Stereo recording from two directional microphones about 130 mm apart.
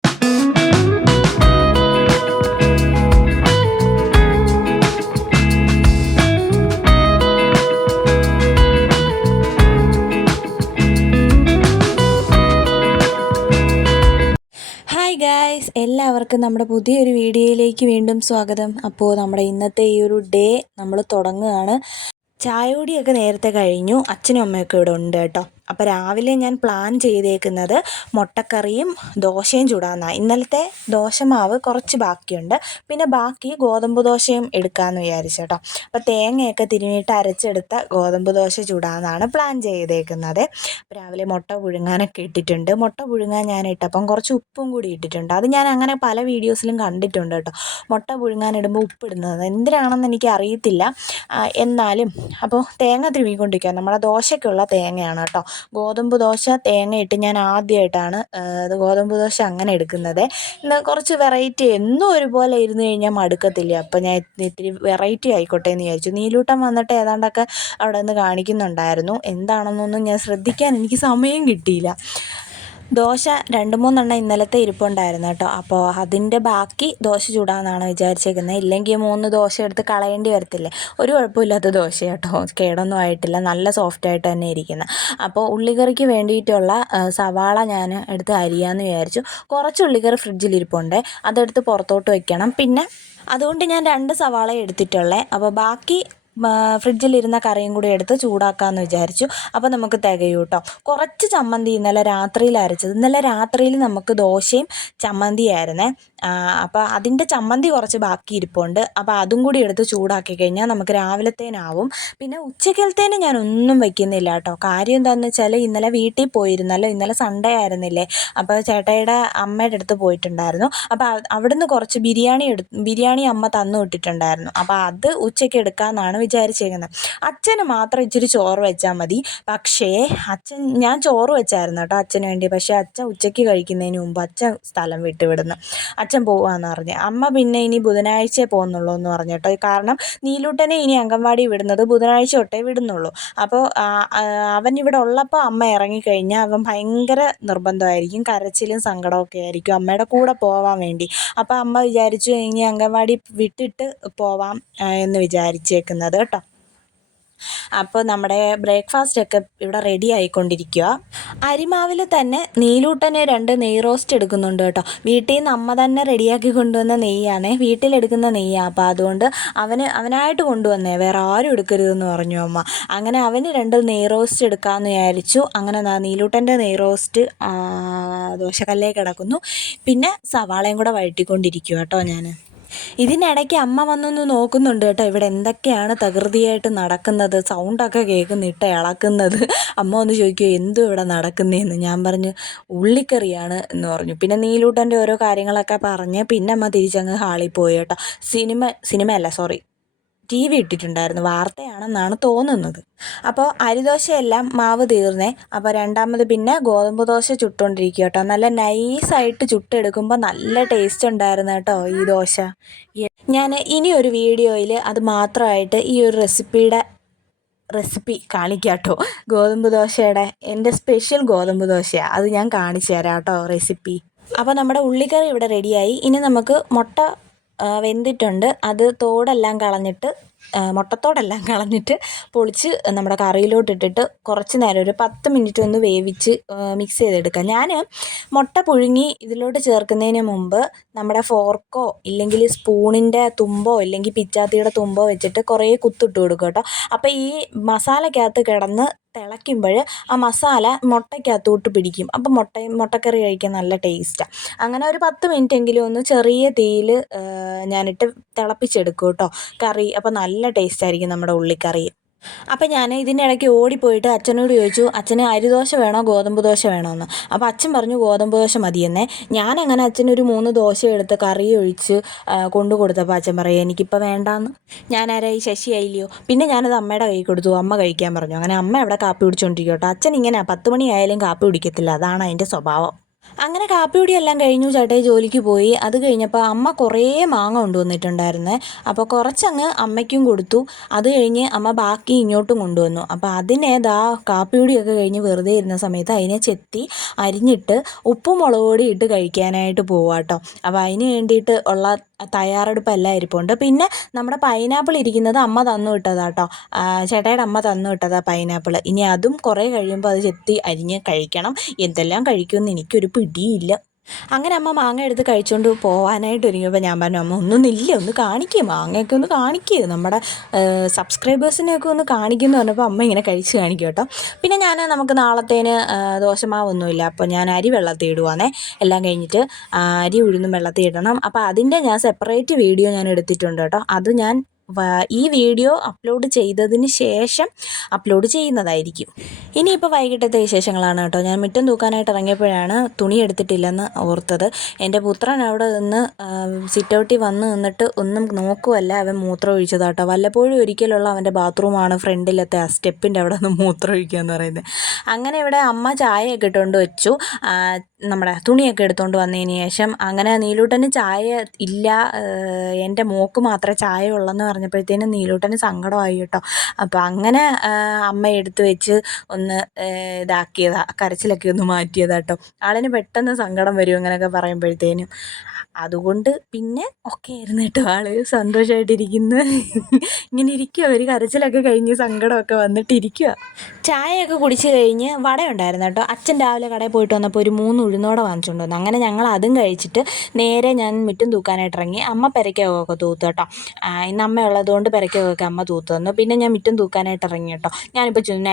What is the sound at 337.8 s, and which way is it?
A woman's voice, 40° left (ahead or behind).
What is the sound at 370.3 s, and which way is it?
Speech, 40° left (ahead or behind).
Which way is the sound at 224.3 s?
45° left (ahead or behind).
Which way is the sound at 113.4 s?
30° left (ahead or behind).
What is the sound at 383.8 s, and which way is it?
A woman's voice, 50° left (ahead or behind).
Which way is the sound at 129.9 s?
65° left (ahead or behind).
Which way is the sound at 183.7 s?
45° left (ahead or behind).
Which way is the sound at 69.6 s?
25° left (ahead or behind).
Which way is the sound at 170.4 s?
35° left (ahead or behind).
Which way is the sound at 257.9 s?
35° left (ahead or behind).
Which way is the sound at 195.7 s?
70° left (ahead or behind).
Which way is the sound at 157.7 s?
40° left (ahead or behind).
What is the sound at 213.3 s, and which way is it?
A woman's voice, 40° left (ahead or behind).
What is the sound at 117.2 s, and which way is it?
A woman's voice, 50° left (ahead or behind).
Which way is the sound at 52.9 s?
55° left (ahead or behind).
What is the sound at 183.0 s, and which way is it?
Speech, 60° left (ahead or behind).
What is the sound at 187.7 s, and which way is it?
A woman's voice, 50° left (ahead or behind).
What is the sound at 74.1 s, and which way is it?
A woman's voice, 55° left (ahead or behind).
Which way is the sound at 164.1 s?
50° left (ahead or behind).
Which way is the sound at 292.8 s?
45° left (ahead or behind).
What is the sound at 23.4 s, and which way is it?
A woman's voice, 60° left (ahead or behind).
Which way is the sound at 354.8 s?
35° left (ahead or behind).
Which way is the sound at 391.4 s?
50° left (ahead or behind).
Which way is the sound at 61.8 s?
35° left (ahead or behind).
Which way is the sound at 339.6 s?
55° left (ahead or behind).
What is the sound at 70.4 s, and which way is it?
A woman's voice, 45° left (ahead or behind).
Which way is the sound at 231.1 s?
50° left (ahead or behind).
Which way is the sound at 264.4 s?
35° left (ahead or behind).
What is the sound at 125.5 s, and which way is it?
A woman's voice, 50° left (ahead or behind).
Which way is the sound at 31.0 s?
30° left (ahead or behind).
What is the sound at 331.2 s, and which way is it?
A woman's voice, 40° left (ahead or behind).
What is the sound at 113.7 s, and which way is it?
Speech, 45° left (ahead or behind).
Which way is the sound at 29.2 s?
45° left (ahead or behind).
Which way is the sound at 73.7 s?
45° left (ahead or behind).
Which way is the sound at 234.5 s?
35° left (ahead or behind).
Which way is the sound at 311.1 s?
55° left (ahead or behind).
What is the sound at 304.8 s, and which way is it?
A woman's voice, 30° left (ahead or behind).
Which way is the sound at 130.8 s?
40° left (ahead or behind).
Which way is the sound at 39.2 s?
50° left (ahead or behind).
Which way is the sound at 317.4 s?
40° left (ahead or behind).